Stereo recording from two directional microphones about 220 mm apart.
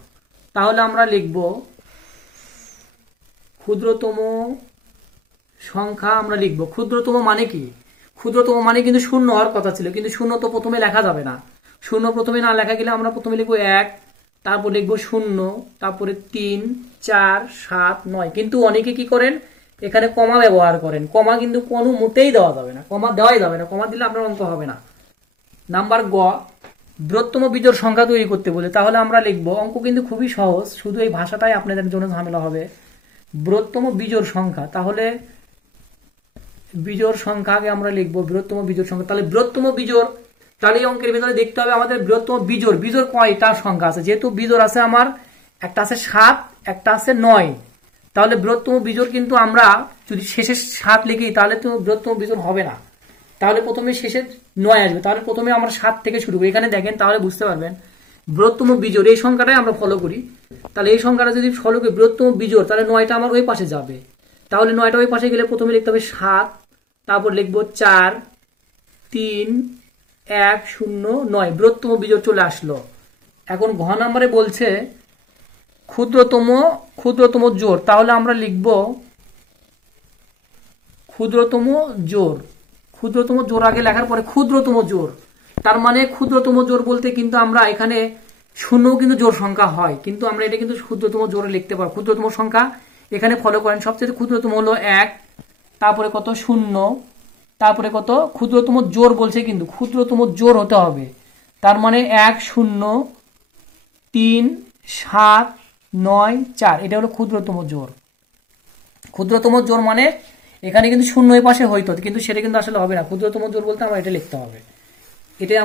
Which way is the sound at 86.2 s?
10° left (ahead or behind).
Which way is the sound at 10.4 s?
10° left (ahead or behind).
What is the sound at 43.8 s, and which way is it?
Speech, 10° left (ahead or behind).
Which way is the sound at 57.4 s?
15° left (ahead or behind).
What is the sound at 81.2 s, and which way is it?
Speech, 5° left (ahead or behind).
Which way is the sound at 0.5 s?
5° left (ahead or behind).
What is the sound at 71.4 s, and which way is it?
Speech, 5° left (ahead or behind).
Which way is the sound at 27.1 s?
5° left (ahead or behind).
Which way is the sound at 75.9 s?
5° left (ahead or behind).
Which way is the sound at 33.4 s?
10° right (ahead or behind).